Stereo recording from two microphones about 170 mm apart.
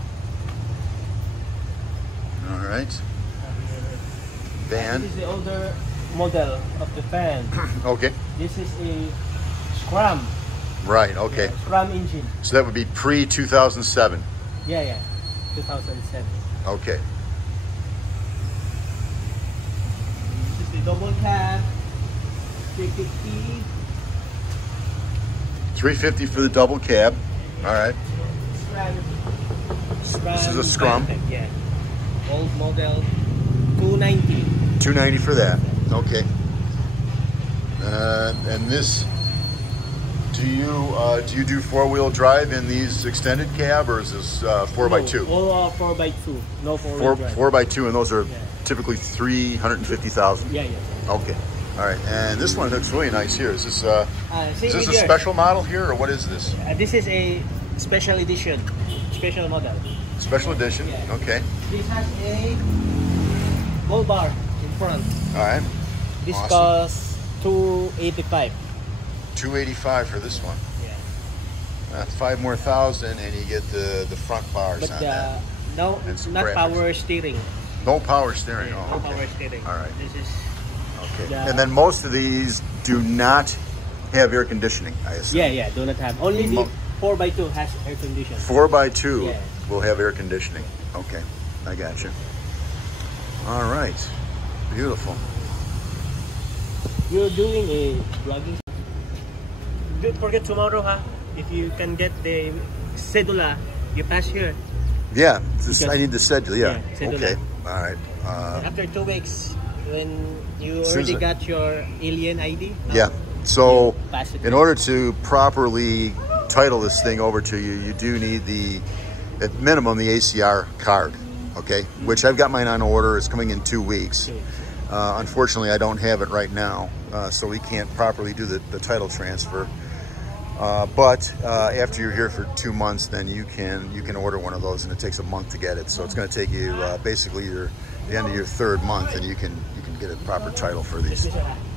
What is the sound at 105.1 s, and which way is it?
Speech, 20° right (ahead or behind).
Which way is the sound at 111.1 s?
65° right (ahead or behind).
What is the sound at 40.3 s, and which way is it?
Speech, 30° right (ahead or behind).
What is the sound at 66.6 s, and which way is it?
Speech, 40° right (ahead or behind).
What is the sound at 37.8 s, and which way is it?
Speech, 20° right (ahead or behind).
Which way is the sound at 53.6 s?
30° right (ahead or behind).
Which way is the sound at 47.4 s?
5° right (ahead or behind).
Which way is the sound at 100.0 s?
60° right (ahead or behind).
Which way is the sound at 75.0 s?
55° right (ahead or behind).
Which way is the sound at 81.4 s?
15° right (ahead or behind).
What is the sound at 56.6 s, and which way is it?
Speech, 65° right (ahead or behind).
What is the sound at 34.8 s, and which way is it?
Speech, 15° right (ahead or behind).